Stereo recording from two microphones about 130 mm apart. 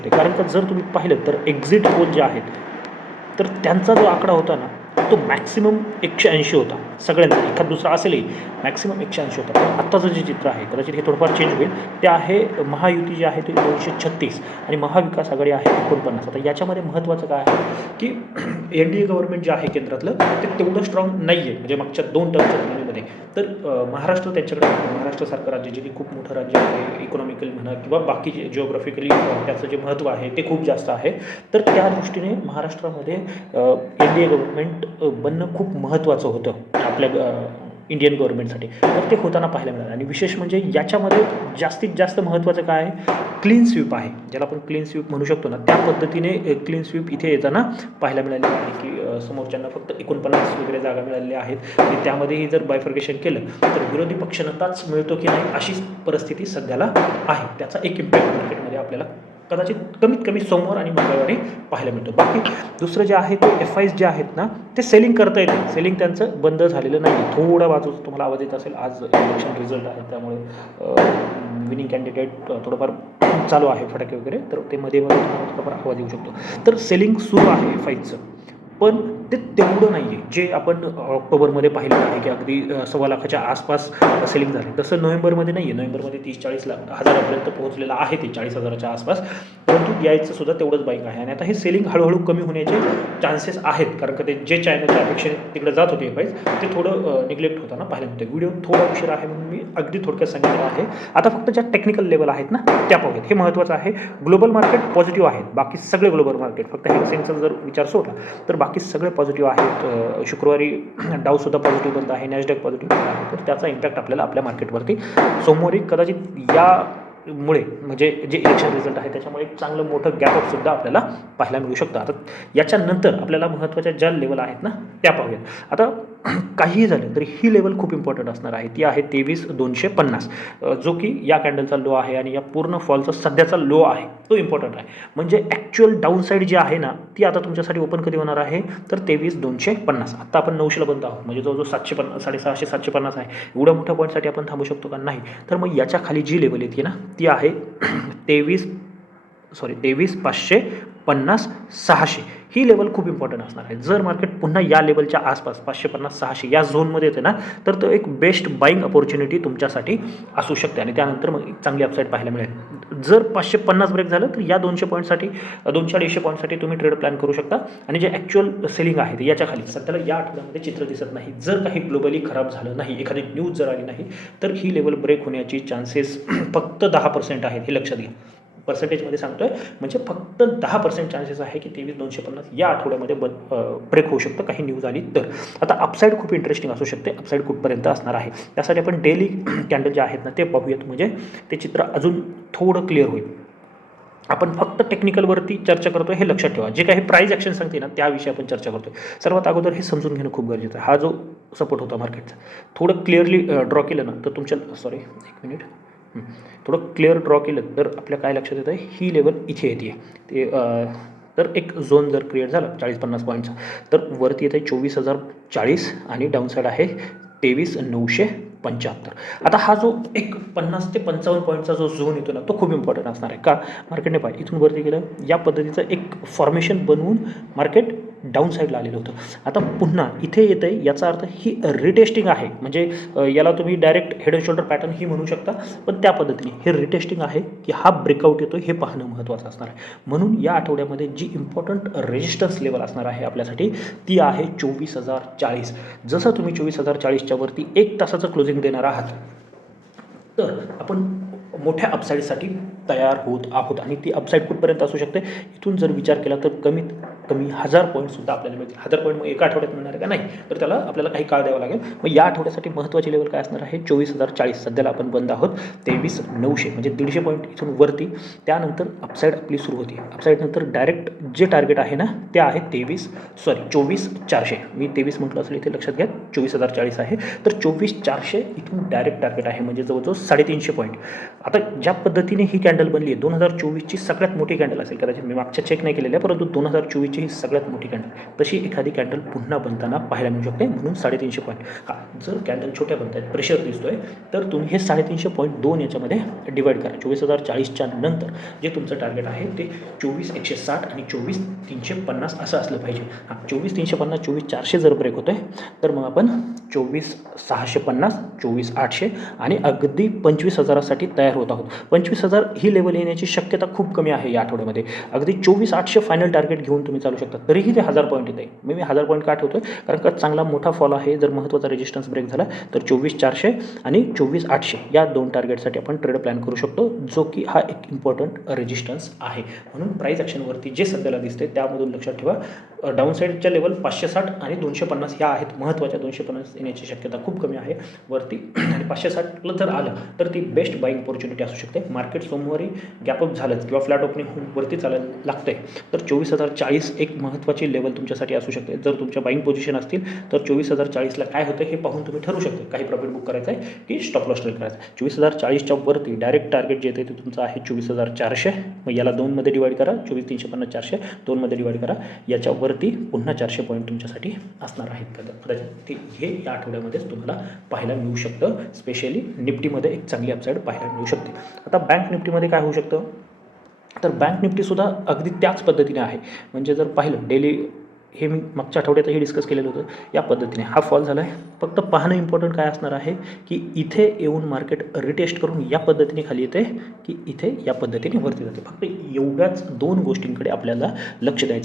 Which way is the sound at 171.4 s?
10° right (ahead or behind).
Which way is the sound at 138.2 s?
5° right (ahead or behind).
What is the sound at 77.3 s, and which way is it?
Speech, 20° right (ahead or behind).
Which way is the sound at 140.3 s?
10° right (ahead or behind).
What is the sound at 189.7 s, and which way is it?
Speech, 10° right (ahead or behind).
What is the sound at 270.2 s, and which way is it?
Speech, 5° left (ahead or behind).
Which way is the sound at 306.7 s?
25° right (ahead or behind).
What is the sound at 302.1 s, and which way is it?
A man's voice, 10° right (ahead or behind).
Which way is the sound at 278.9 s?
15° right (ahead or behind).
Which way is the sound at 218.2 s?
Centre (ahead or behind).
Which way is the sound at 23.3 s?
5° right (ahead or behind).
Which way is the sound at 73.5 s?
10° right (ahead or behind).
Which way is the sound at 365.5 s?
15° right (ahead or behind).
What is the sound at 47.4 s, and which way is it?
A man's voice, centre (ahead or behind).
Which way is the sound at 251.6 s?
Centre (ahead or behind).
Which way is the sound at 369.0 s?
10° right (ahead or behind).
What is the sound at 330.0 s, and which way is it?
Speech, 5° right (ahead or behind).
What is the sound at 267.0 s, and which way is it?
Speech, centre (ahead or behind).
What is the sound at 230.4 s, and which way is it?
A woman's voice, 5° right (ahead or behind).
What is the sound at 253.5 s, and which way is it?
A man's voice, 10° right (ahead or behind).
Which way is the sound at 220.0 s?
10° right (ahead or behind).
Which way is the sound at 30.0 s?
5° right (ahead or behind).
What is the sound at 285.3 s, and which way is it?
A man's voice, 5° right (ahead or behind).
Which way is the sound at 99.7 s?
5° right (ahead or behind).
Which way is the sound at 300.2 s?
10° right (ahead or behind).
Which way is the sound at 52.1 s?
10° right (ahead or behind).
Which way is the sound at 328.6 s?
40° left (ahead or behind).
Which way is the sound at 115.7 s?
5° right (ahead or behind).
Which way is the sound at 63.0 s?
20° right (ahead or behind).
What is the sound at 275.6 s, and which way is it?
A man's voice, 5° right (ahead or behind).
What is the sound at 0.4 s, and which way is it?
A man's voice, 15° right (ahead or behind).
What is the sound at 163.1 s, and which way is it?
A man's voice, 5° right (ahead or behind).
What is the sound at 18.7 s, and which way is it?
A man's voice, 10° right (ahead or behind).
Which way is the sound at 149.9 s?
10° right (ahead or behind).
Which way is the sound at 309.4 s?
10° right (ahead or behind).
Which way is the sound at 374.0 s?
5° right (ahead or behind).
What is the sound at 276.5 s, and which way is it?
Speech, 10° right (ahead or behind).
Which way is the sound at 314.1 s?
Centre (ahead or behind).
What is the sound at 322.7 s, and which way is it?
Speech, 5° right (ahead or behind).